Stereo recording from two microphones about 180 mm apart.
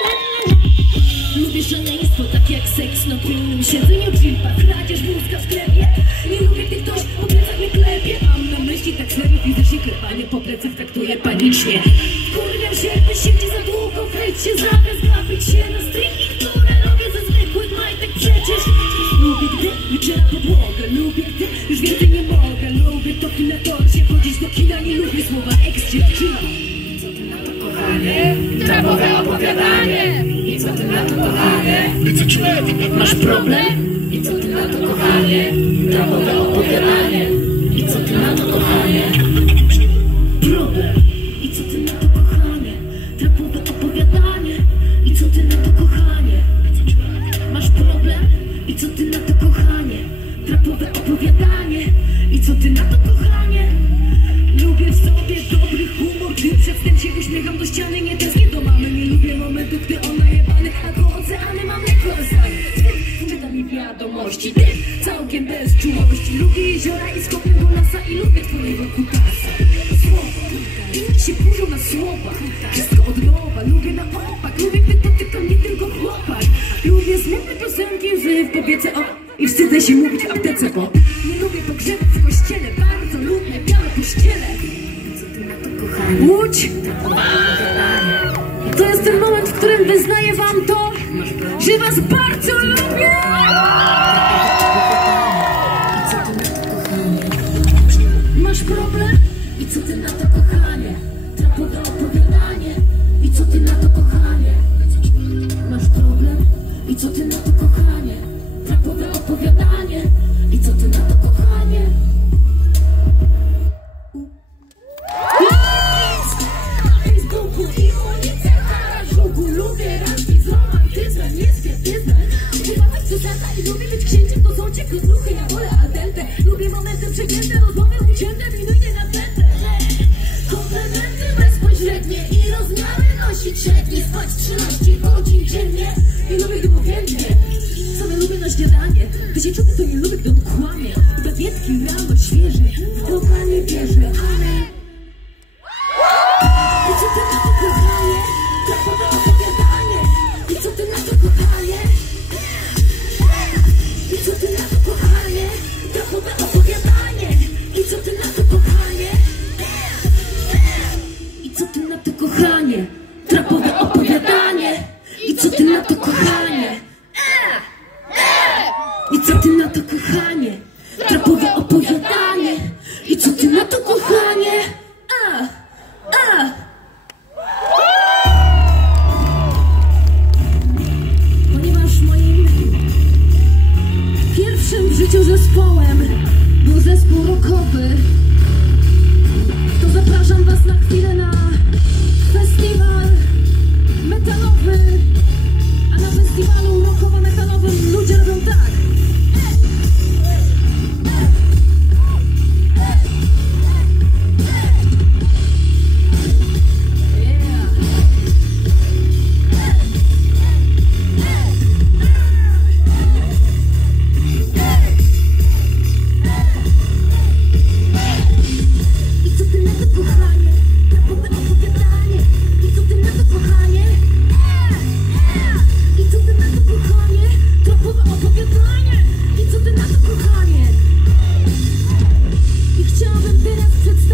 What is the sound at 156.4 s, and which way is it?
Music, 40° left (ahead or behind).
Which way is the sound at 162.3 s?
35° left (ahead or behind).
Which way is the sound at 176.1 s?
30° left (ahead or behind).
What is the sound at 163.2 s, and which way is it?
Chuckle, 35° left (ahead or behind).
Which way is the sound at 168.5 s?
35° left (ahead or behind).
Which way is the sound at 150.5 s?
35° left (ahead or behind).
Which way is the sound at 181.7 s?
35° left (ahead or behind).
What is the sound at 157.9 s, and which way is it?
Music, 35° left (ahead or behind).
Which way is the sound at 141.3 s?
35° left (ahead or behind).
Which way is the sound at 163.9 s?
35° left (ahead or behind).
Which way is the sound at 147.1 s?
35° left (ahead or behind).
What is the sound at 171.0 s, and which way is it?
Music, 35° left (ahead or behind).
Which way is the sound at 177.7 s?
40° left (ahead or behind).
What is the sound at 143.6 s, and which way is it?
Music, 40° left (ahead or behind).